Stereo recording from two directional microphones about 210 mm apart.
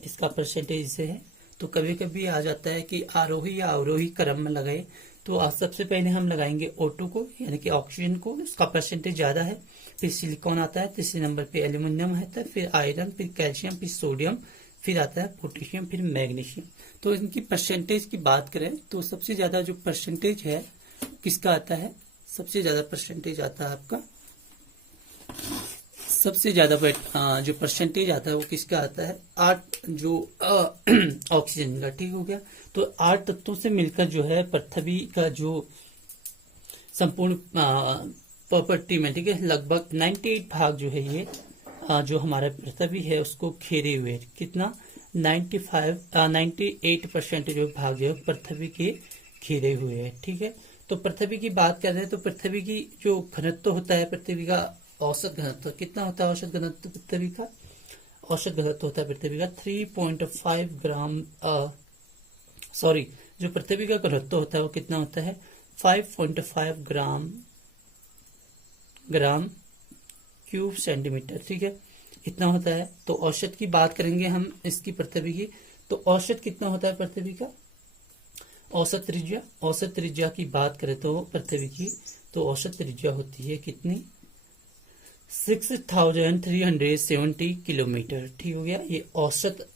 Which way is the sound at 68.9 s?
40° right (ahead or behind).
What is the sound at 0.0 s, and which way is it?
Speech, 35° right (ahead or behind).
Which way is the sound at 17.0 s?
50° right (ahead or behind).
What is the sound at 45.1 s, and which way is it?
Speech, 40° right (ahead or behind).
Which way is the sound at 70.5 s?
40° right (ahead or behind).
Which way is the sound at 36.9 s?
35° right (ahead or behind).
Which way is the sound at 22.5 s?
50° right (ahead or behind).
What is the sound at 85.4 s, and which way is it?
Speech, 35° right (ahead or behind).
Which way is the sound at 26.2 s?
50° right (ahead or behind).